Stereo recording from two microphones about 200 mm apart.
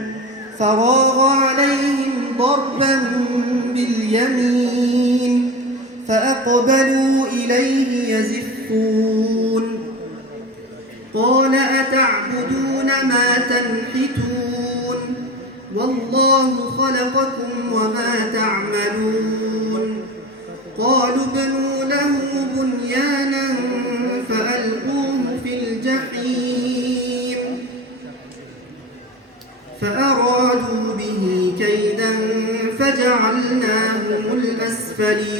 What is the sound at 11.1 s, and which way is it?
A man's voice, 55° right (ahead or behind).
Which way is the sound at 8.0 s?
45° right (ahead or behind).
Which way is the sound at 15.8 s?
55° right (ahead or behind).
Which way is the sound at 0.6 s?
35° right (ahead or behind).